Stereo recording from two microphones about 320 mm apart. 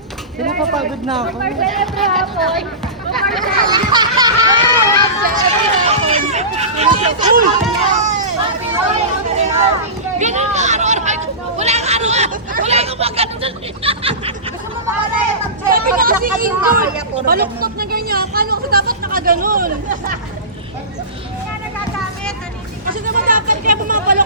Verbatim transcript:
Pinapapagod na ako. Marcel, every hapon. Marcel! Ganun ka araw-araw! Wala ka araw-araw! Wala ka magano doon! Gusto mo makalay? Sabi niya kasi indoor! Baluktot na ganyan. Paano kasi dapat nakaganon? Kaya nagagamit. Kasi naman dapat kaya bumapalok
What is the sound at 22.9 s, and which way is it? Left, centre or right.
Speech, right.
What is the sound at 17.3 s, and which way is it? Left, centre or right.
Speech, right.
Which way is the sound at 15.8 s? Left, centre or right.
Right.